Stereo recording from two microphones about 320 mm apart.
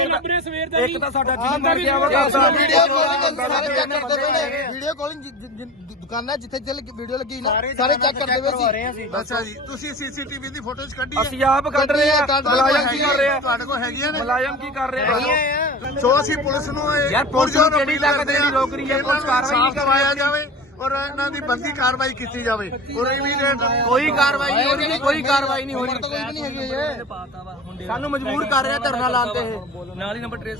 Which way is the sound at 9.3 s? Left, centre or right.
Centre.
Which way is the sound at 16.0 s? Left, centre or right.
Centre.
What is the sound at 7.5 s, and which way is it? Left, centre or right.
Speech, left.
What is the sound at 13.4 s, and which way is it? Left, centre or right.
A man's voice, centre.